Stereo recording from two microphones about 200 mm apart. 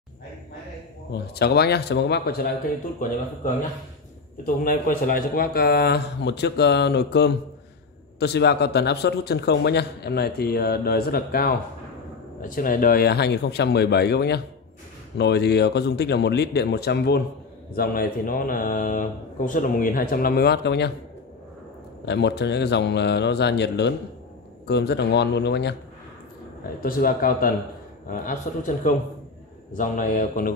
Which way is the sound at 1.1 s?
55° left (ahead or behind).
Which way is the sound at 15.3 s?
55° left (ahead or behind).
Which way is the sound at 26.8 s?
45° left (ahead or behind).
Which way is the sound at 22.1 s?
60° left (ahead or behind).